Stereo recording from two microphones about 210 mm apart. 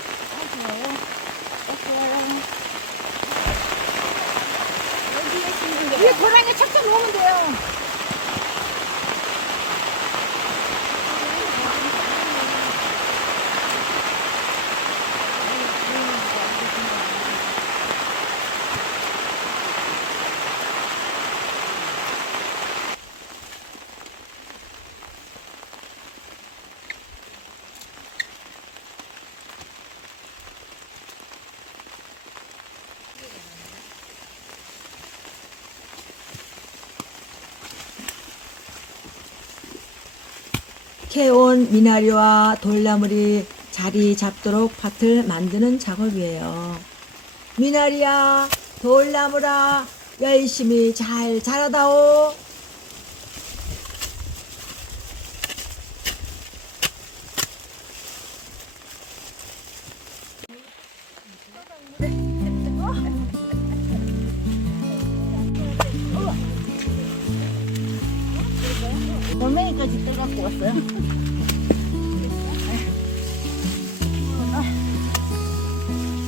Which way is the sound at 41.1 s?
20° left (ahead or behind).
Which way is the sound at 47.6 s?
20° left (ahead or behind).